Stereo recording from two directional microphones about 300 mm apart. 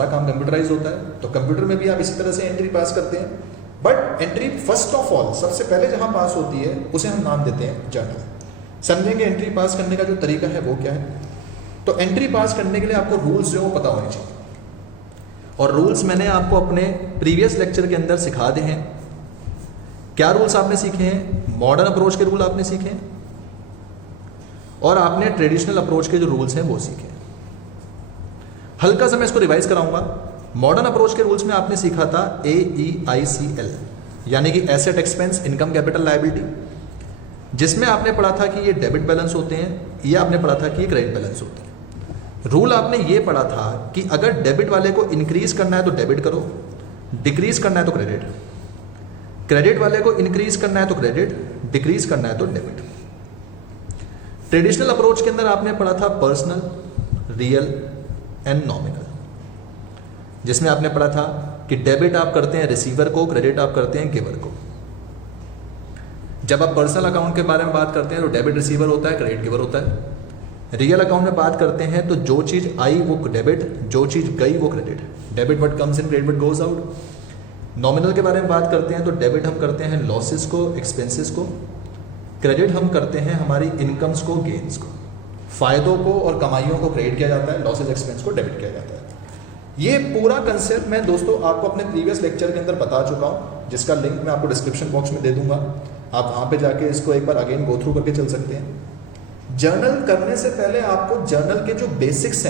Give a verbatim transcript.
काम कंप्यूटराइज होता है, तो कंप्यूटर में भी आप इसी तरह से एंट्री पास करते हैं। But entry first of all सबसे पहले जहां पास होती है उसे हम नाम देते हैं जर्नल। समझेंगे एंट्री पास करने का जो तरीका है वो क्या है। तो एंट्री पास करने के लिए आपको रूल्स जो पता होने चाहिए, और रूल्स मैंने आपको अपने प्रीवियस लेक्चर के अंदर सिखा दिए हैं। क्या रूल्स आपने सीखे हैं? मॉडर्न अप्रोच के रूल आपने सीखे हैं, और आपने ट्रेडिशनल अप्रोच के जो रूल्स हैं वो सीखे। हल्का सा मैं इसको रिवाइज कराऊंगा। मॉडर्न अप्रोच के रूल्स में आपने सीखा था ए ई आई सी एल, यानी कि asset, expense, income, capital, liability, जिसमें आपने पढ़ा था कि ये डेबिट बैलेंस होते हैं, ये आपने पढ़ा था कि ये क्रेडिट बैलेंस होते हैं। रूल आपने ये पढ़ा था कि अगर डेबिट वाले को इंक्रीज करना है तो डेबिट करो, डिक्रीज करना है तो क्रेडिट, क्रेडिट वाले को इंक्रीज करना है तो क्रेडिट, डिक्रीज करना है तो डेबिट। ट्रेडिशनल अप्रोच के अंदर आपने पढ़ा था पर्सनल, रियल एंड नॉमिनल, जिसमें आपने पढ़ा था कि डेबिट आप करते हैं रिसीवर को, क्रेडिट आप करते हैं गिवर को। जब आप पर्सनल अकाउंट के बारे में बात करते हैं तो डेबिट रिसीवर होता है, क्रेडिट गिवर होता है। रियल अकाउंट में बात करते हैं तो जो चीज आई वो डेबिट, जो चीज गई वो credit. Debit what comes in, credit what goes out. Nominal के बारे में बात करते हैं तो डेबिट हम करते हैं लॉसेस को, एक्सपेंसेस को, क्रेडिट हम करते हैं हमारी इनकम्स को, गेन्स को। फायदों को और कमाइयों को क्रेडिट किया जाता है, लॉसेस एक्सपेंस को डेबिट किया जाता है। ये पूरा कंसेप्ट मैं दोस्तों आपको अपने प्रीवियस लेक्चर के अंदर बता चुका हूँ, जिसका लिंक मैं आपको डिस्क्रिप्शन बॉक्स में दे दूंगा। आप वहाँ पे जाके इसको एक बार अगेन गो थ्रू करके चल सकते हैं। जर्नल करने से पहले आपको जर्नल के जो बेसिक्स हैं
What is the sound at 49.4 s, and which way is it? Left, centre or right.
A man's voice, right.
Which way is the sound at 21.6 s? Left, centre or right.
Right.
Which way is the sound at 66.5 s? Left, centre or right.
Right.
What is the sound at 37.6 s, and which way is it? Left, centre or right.
Speech, right.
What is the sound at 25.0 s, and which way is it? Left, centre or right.
Speech, centre.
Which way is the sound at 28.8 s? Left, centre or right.
Right.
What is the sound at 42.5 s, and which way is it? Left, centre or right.
A man's voice, right.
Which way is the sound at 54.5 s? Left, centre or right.
Right.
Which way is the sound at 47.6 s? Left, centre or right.
Right.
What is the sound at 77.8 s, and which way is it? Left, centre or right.
A man's voice, right.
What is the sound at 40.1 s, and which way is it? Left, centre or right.
Speech, right.